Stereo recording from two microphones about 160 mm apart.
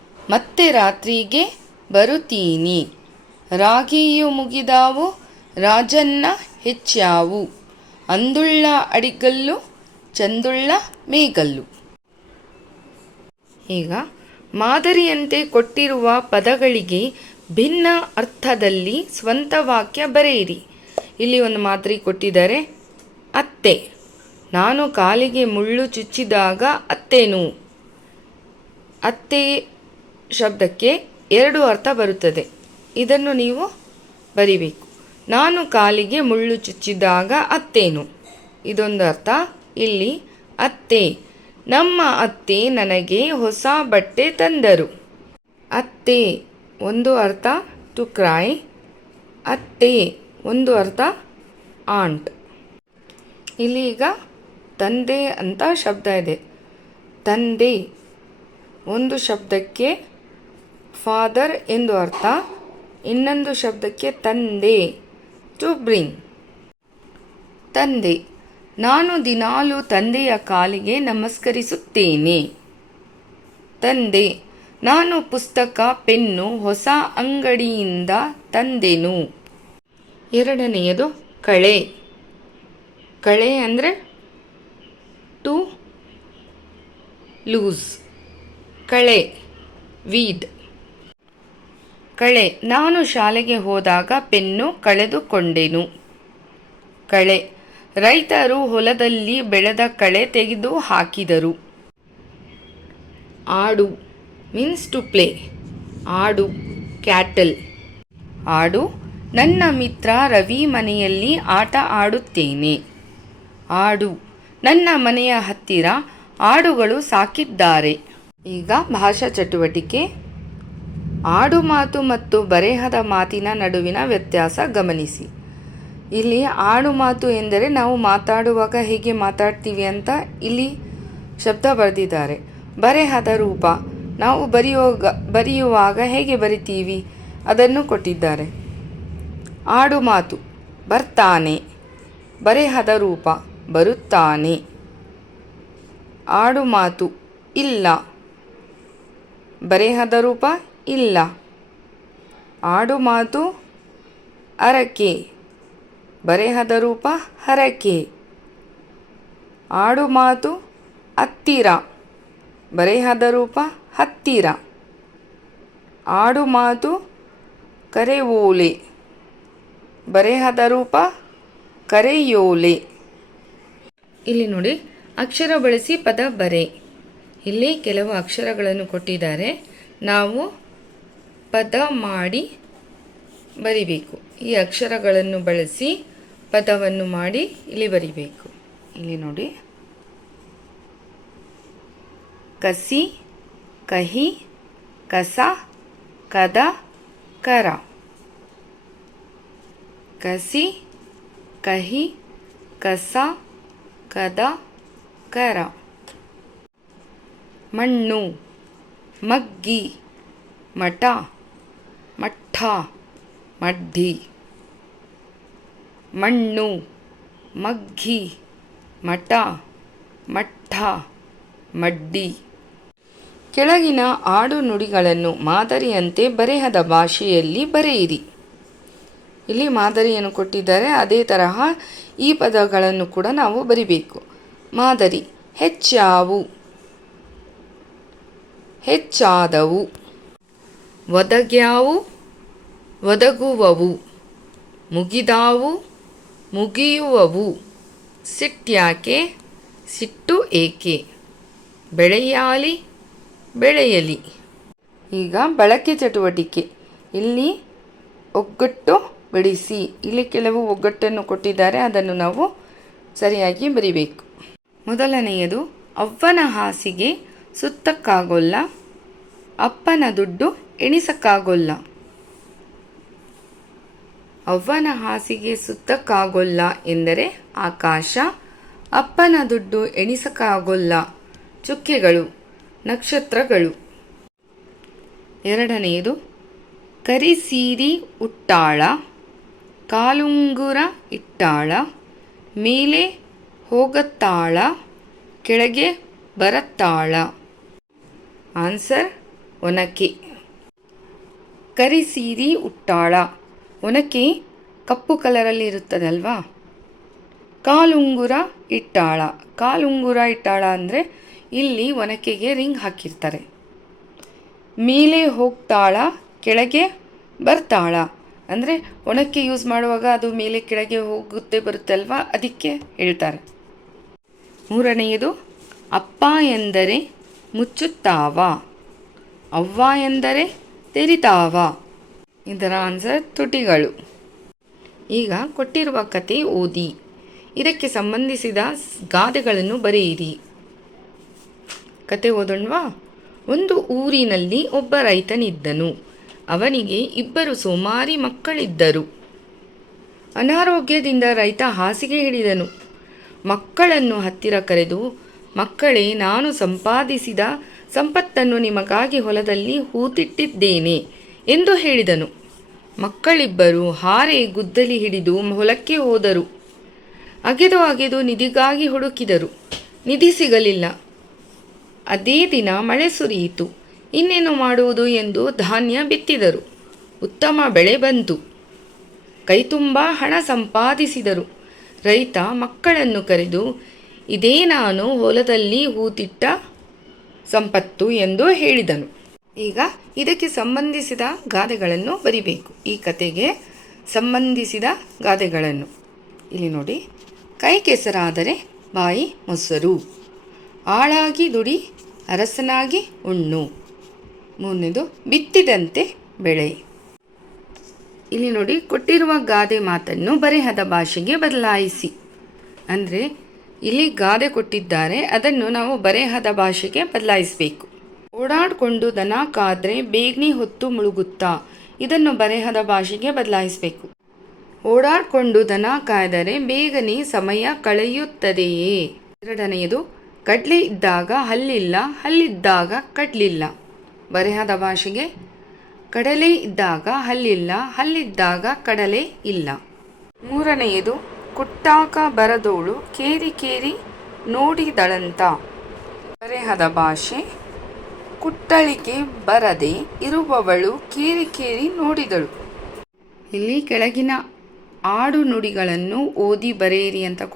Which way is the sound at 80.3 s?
5° left (ahead or behind).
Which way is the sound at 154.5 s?
5° right (ahead or behind).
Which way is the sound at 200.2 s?
10° right (ahead or behind).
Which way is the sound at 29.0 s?
15° right (ahead or behind).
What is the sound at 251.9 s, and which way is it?
A woman's voice, 5° right (ahead or behind).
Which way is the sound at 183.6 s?
Centre (ahead or behind).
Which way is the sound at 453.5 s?
5° right (ahead or behind).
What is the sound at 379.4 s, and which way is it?
A woman's voice, 10° right (ahead or behind).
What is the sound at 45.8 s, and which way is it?
A woman's voice, 10° right (ahead or behind).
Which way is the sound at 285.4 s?
10° right (ahead or behind).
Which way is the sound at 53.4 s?
10° right (ahead or behind).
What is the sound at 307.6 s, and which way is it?
A woman's voice, 5° right (ahead or behind).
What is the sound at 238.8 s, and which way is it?
A woman's voice, 15° right (ahead or behind).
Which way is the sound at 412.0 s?
15° right (ahead or behind).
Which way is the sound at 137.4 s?
10° right (ahead or behind).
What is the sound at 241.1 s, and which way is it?
A woman's voice, 5° right (ahead or behind).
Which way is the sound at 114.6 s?
15° right (ahead or behind).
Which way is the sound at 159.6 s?
10° right (ahead or behind).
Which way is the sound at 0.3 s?
25° right (ahead or behind).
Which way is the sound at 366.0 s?
5° right (ahead or behind).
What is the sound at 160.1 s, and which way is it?
A woman's voice, 10° right (ahead or behind).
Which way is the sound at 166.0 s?
10° right (ahead or behind).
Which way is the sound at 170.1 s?
10° right (ahead or behind).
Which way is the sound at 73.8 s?
15° right (ahead or behind).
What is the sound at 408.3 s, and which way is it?
Speech, 15° right (ahead or behind).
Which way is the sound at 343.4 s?
15° right (ahead or behind).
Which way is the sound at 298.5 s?
10° right (ahead or behind).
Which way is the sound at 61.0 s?
10° right (ahead or behind).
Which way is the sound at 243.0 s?
5° right (ahead or behind).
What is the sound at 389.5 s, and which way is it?
A woman's voice, 10° right (ahead or behind).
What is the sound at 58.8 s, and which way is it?
A woman's voice, 15° right (ahead or behind).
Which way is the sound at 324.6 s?
10° right (ahead or behind).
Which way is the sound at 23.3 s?
10° right (ahead or behind).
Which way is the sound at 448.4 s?
15° right (ahead or behind).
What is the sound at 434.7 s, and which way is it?
A woman's voice, 20° right (ahead or behind).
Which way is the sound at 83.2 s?
15° left (ahead or behind).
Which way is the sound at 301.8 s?
10° right (ahead or behind).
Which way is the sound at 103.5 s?
10° left (ahead or behind).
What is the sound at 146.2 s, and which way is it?
Speech, 10° right (ahead or behind).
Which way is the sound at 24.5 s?
15° right (ahead or behind).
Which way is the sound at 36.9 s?
15° right (ahead or behind).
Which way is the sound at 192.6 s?
15° right (ahead or behind).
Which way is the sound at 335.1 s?
15° right (ahead or behind).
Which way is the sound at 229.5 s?
15° right (ahead or behind).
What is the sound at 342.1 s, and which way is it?
Speech, 15° right (ahead or behind).